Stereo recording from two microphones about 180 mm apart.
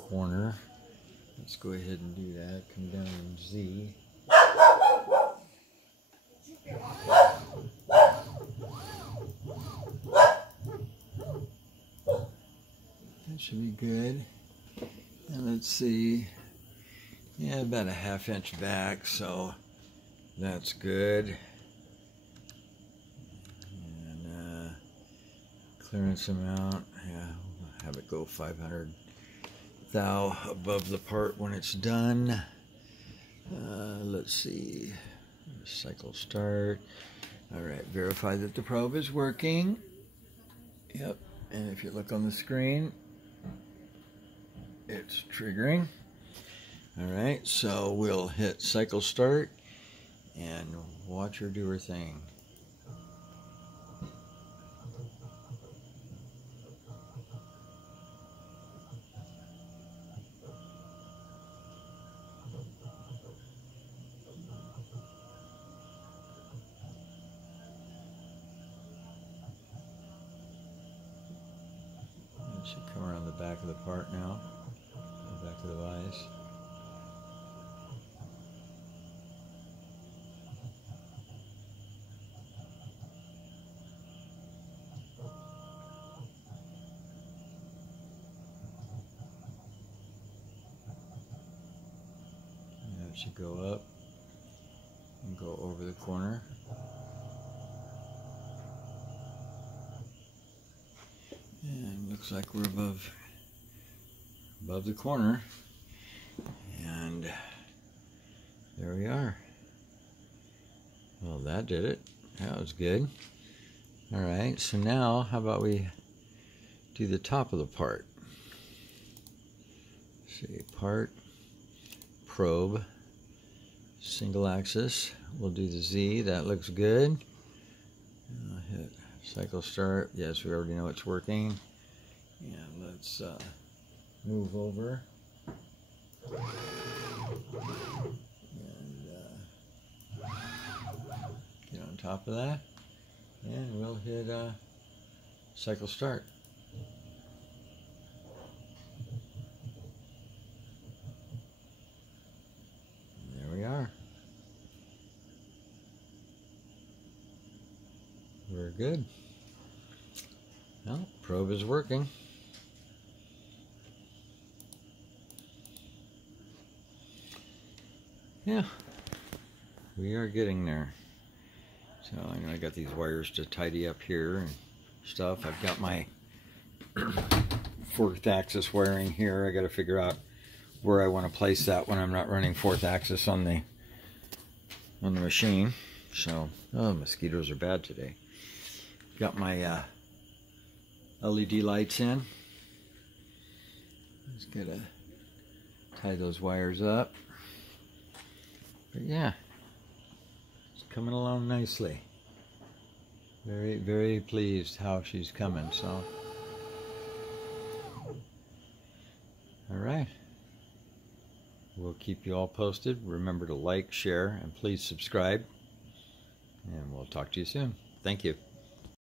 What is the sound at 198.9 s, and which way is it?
Speech, centre (ahead or behind).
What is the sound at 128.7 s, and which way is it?
Speech, 5° left (ahead or behind).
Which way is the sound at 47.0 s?
Centre (ahead or behind).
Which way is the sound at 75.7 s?
Centre (ahead or behind).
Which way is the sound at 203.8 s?
Centre (ahead or behind).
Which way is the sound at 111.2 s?
Centre (ahead or behind).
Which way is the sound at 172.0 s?
Centre (ahead or behind).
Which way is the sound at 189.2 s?
10° right (ahead or behind).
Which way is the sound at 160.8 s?
5° left (ahead or behind).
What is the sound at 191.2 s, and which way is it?
Speech, 10° right (ahead or behind).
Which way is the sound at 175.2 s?
Centre (ahead or behind).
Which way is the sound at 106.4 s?
15° left (ahead or behind).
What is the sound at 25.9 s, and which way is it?
Speech, centre (ahead or behind).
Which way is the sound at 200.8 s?
10° left (ahead or behind).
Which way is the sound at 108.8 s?
Centre (ahead or behind).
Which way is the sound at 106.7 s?
Centre (ahead or behind).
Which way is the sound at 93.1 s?
Centre (ahead or behind).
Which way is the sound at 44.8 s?
15° right (ahead or behind).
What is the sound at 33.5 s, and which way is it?
Speech, 5° left (ahead or behind).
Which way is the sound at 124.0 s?
Centre (ahead or behind).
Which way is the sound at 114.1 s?
Centre (ahead or behind).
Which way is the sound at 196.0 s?
25° left (ahead or behind).